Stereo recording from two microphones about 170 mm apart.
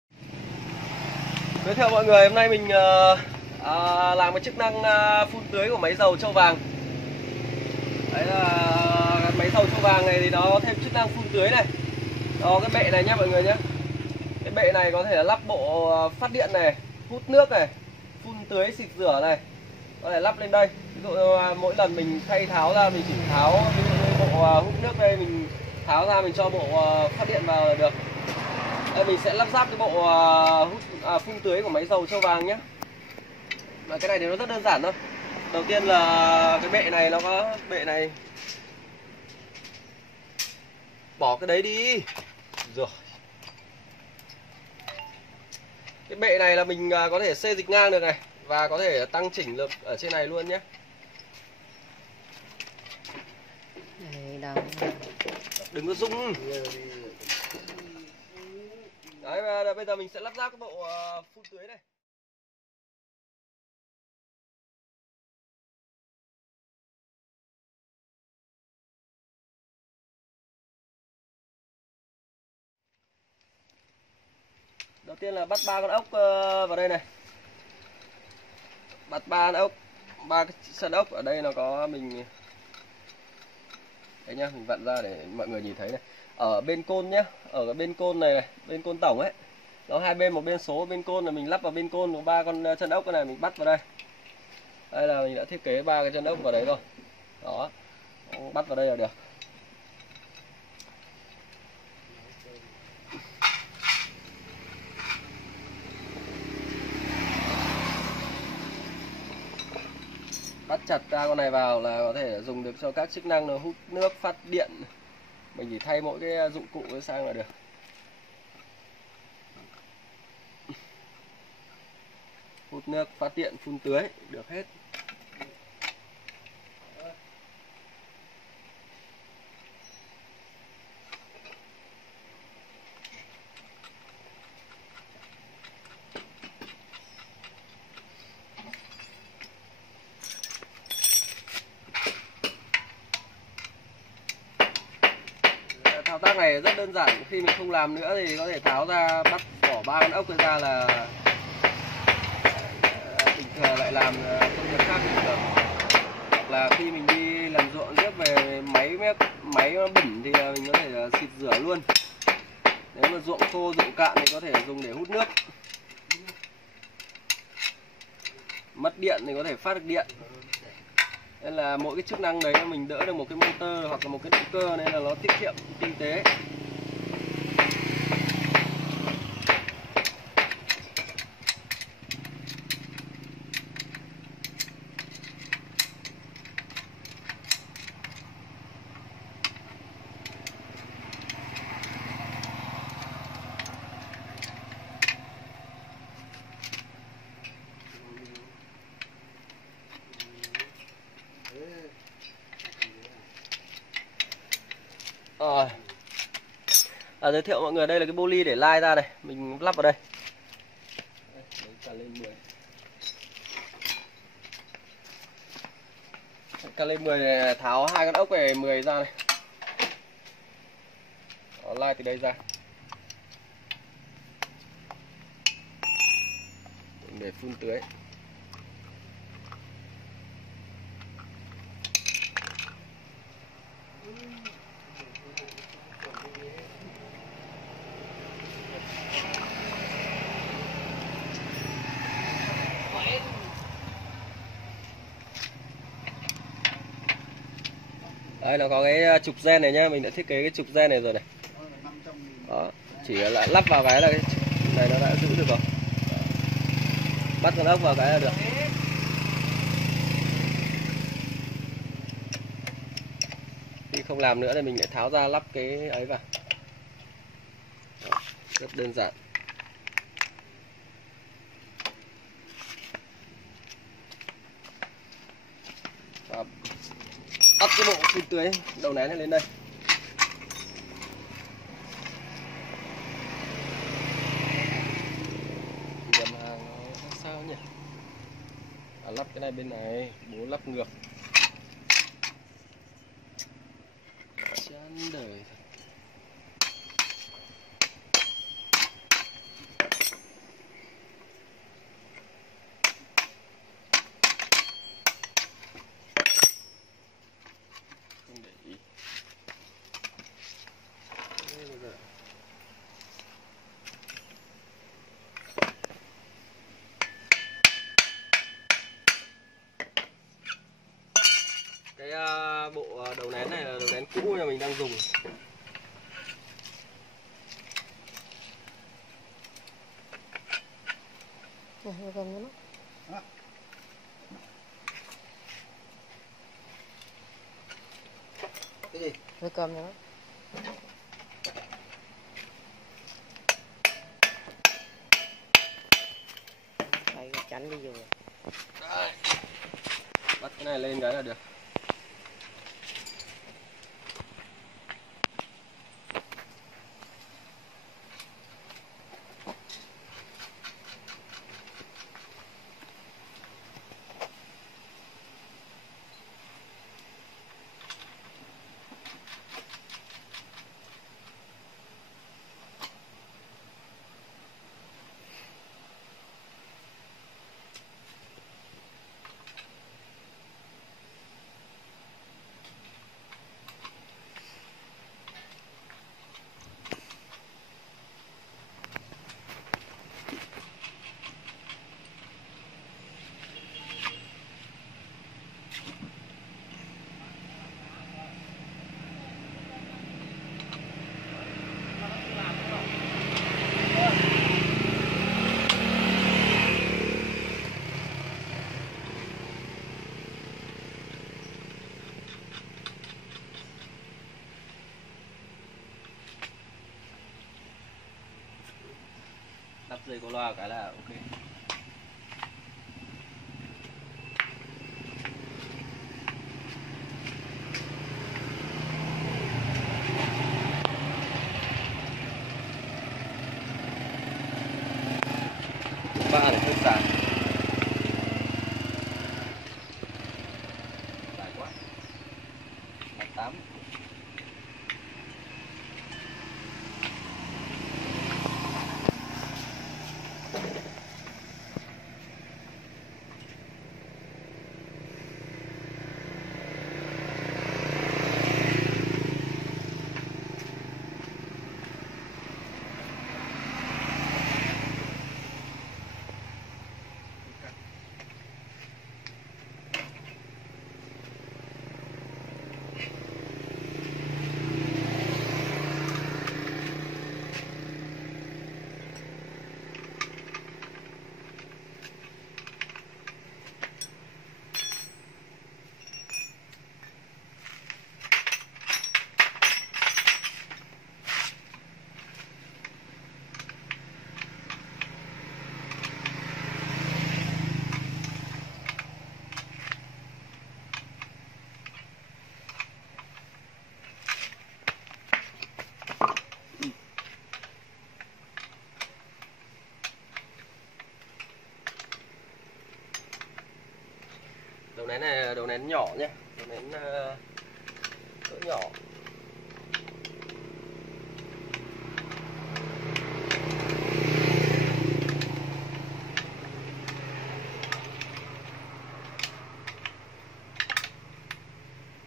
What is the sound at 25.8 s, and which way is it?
Speech, 30° left (ahead or behind).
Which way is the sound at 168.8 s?
10° left (ahead or behind).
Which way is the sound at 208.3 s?
10° left (ahead or behind).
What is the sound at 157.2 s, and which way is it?
Music, 10° left (ahead or behind).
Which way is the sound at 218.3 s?
35° right (ahead or behind).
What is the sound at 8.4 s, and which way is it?
Vehicle, 10° left (ahead or behind).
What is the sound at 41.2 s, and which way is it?
Speech, 15° left (ahead or behind).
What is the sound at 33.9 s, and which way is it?
Speech, 5° left (ahead or behind).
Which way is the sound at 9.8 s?
20° left (ahead or behind).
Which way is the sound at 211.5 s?
45° left (ahead or behind).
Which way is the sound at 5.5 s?
10° left (ahead or behind).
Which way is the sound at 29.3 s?
30° left (ahead or behind).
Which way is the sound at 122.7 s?
30° left (ahead or behind).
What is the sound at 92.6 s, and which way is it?
Speech, 30° left (ahead or behind).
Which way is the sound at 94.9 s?
35° left (ahead or behind).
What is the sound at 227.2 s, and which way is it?
Speech, 55° right (ahead or behind).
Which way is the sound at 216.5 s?
25° right (ahead or behind).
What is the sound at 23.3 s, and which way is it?
Vehicle, 25° left (ahead or behind).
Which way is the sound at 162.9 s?
10° left (ahead or behind).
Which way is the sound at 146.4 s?
15° left (ahead or behind).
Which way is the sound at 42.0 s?
5° right (ahead or behind).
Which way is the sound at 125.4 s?
10° left (ahead or behind).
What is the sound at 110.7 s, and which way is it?
Speech, 20° left (ahead or behind).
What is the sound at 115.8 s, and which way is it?
Speech, 25° left (ahead or behind).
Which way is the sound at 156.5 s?
10° left (ahead or behind).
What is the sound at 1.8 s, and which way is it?
Speech, 5° right (ahead or behind).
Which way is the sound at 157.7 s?
10° left (ahead or behind).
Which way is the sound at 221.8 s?
45° right (ahead or behind).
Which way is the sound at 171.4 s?
5° left (ahead or behind).